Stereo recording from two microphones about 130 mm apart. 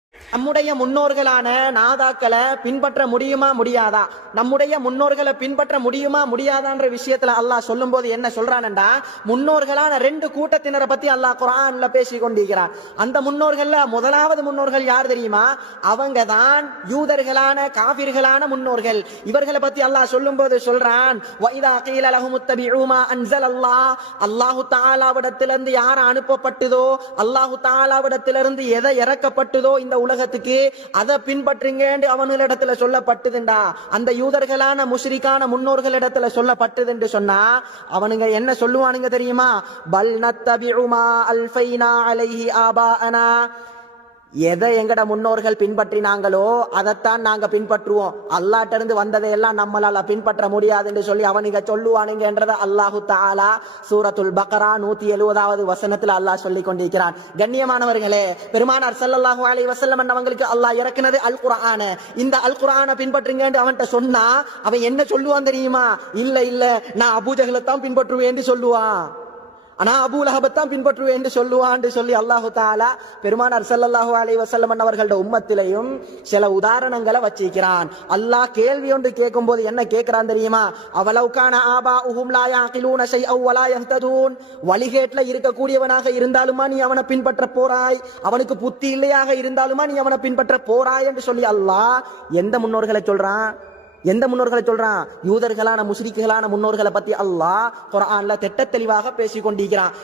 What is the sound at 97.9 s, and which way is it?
Speech, 45° right (ahead or behind).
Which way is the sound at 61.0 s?
60° right (ahead or behind).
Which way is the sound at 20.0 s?
55° right (ahead or behind).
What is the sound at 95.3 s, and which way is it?
A man's voice, 35° right (ahead or behind).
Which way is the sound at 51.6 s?
30° right (ahead or behind).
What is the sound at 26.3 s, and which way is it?
A man's voice, 35° right (ahead or behind).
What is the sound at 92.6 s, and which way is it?
A man's voice, 15° right (ahead or behind).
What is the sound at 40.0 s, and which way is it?
A man's voice, 40° right (ahead or behind).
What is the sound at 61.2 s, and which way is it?
A man's voice, 40° right (ahead or behind).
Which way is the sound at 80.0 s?
35° right (ahead or behind).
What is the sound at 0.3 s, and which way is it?
A man's voice, 50° right (ahead or behind).